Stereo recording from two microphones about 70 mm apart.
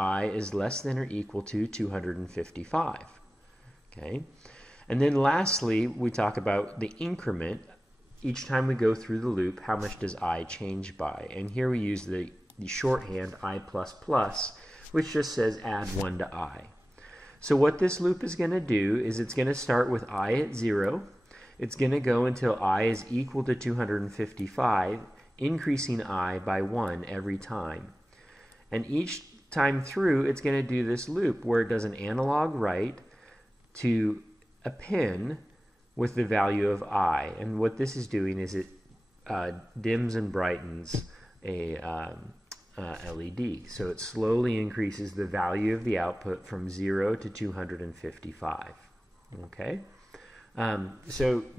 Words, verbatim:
I is less than or equal to two hundred fifty-five. Okay, and then lastly, we talk about the increment. Each time we go through the loop, how much does I change by? And here we use the, the shorthand I plus plus, which just says add one to I. So what this loop is going to do is it's going to start with I at zero. It's going to go until I is equal to two hundred fifty-five, increasing I by one every time. And each time through, it's going to do this loop where it does an analog write to a pin with the value of I. And what this is doing is it uh, dims and brightens a um, uh, L E D. So it slowly increases the value of the output from zero to two hundred fifty-five. Okay? Um, so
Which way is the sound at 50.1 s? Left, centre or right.
Centre.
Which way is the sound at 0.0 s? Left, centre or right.
Centre.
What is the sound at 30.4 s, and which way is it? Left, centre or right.
Speech, centre.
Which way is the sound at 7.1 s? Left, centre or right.
Centre.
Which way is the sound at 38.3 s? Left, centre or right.
Centre.